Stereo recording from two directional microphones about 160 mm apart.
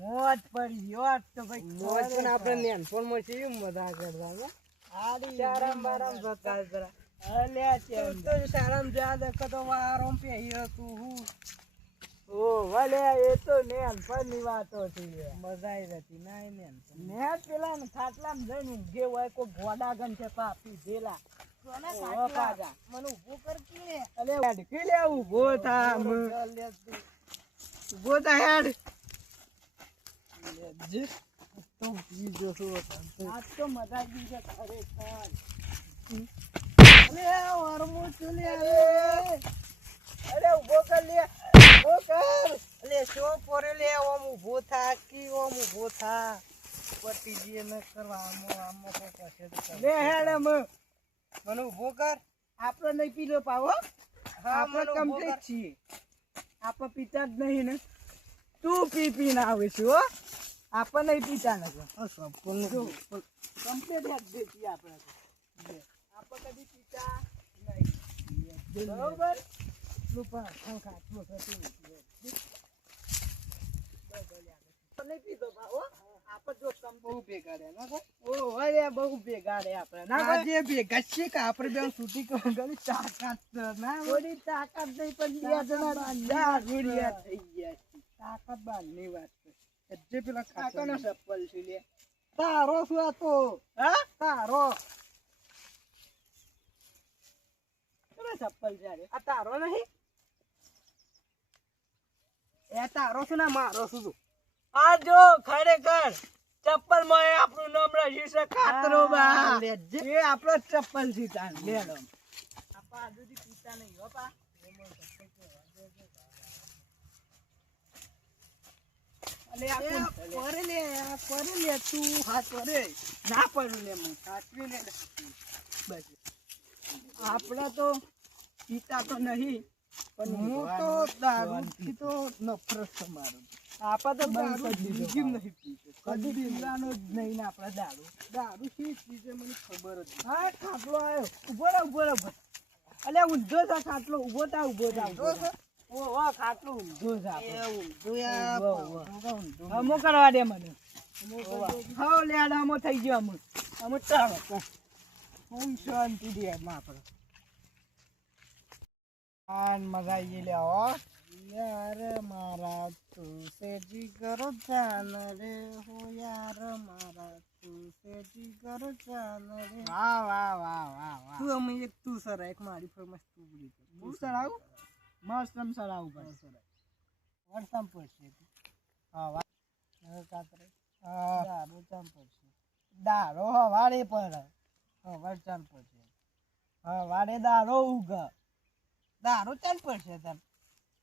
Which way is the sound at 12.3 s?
5° right (ahead or behind).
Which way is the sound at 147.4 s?
15° right (ahead or behind).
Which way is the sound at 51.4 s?
35° right (ahead or behind).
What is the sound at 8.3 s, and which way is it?
Speech, 35° right (ahead or behind).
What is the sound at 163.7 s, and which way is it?
Speech, 20° right (ahead or behind).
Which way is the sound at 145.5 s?
10° left (ahead or behind).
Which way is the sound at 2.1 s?
70° right (ahead or behind).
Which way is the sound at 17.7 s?
20° right (ahead or behind).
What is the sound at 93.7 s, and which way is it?
Speech, 10° left (ahead or behind).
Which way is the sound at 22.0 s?
15° right (ahead or behind).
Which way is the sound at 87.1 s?
5° left (ahead or behind).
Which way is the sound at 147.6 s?
5° left (ahead or behind).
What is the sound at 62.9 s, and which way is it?
Speech, centre (ahead or behind).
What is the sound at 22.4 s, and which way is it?
Speech, 25° right (ahead or behind).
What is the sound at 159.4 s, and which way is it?
Speech, 40° right (ahead or behind).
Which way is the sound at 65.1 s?
40° left (ahead or behind).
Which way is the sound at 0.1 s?
15° right (ahead or behind).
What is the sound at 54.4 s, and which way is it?
Speech, 30° right (ahead or behind).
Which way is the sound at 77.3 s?
Centre (ahead or behind).